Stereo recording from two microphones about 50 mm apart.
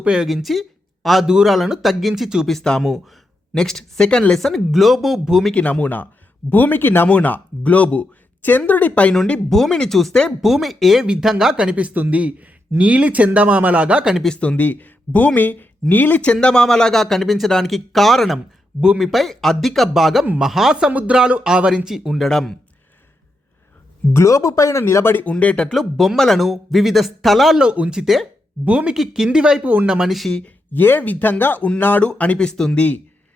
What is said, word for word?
ఉపయోగించి ఆ దూరాలను తగ్గించి చూపిస్తాము. నెక్స్ట్ సెకండ్ లెసన్ గ్లోబు భూమికి నమూనా. భూమికి నమూనా గ్లోబు. చంద్రుడిపై నుండి భూమిని చూస్తే భూమి ఏ విధంగా కనిపిస్తుంది? నీలి చందమామలాగా కనిపిస్తుంది. భూమి నీలి చందమామలాగా కనిపించడానికి కారణం భూమిపై అధిక భాగం మహాసముద్రాలు ఆవరించి ఉండడం. గ్లోబు పైన నిలబడి ఉండేటట్లు బొమ్మలను వివిధ స్థలాల్లో ఉంచితే భూమికి కింది వైపు ఉన్న మనిషి ఏ విధంగా ఉన్నాడు అనిపిస్తుంది?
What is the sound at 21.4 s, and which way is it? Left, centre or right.
Speech, centre.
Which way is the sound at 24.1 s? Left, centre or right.
Left.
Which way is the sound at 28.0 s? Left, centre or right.
Centre.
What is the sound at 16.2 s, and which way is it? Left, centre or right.
Speech, left.